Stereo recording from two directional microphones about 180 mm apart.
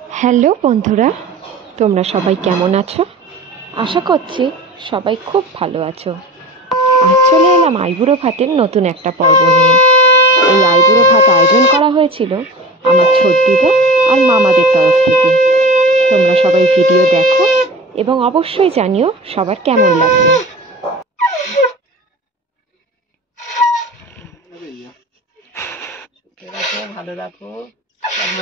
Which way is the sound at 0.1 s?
40° right (ahead or behind).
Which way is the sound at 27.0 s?
10° left (ahead or behind).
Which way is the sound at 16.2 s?
30° right (ahead or behind).